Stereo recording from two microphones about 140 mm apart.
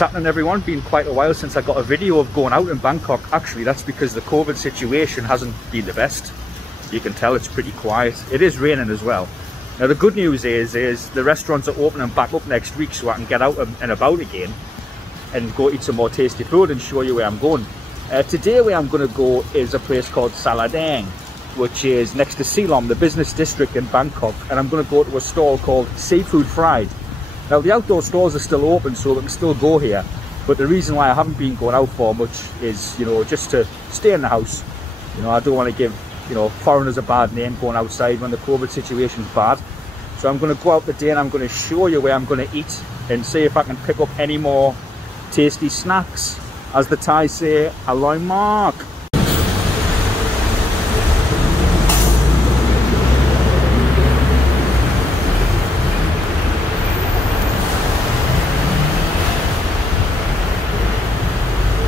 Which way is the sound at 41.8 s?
15° right (ahead or behind).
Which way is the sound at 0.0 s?
5° right (ahead or behind).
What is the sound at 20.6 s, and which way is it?
Speech, 10° right (ahead or behind).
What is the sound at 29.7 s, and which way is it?
Speech, 20° right (ahead or behind).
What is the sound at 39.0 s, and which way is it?
Speech, 20° right (ahead or behind).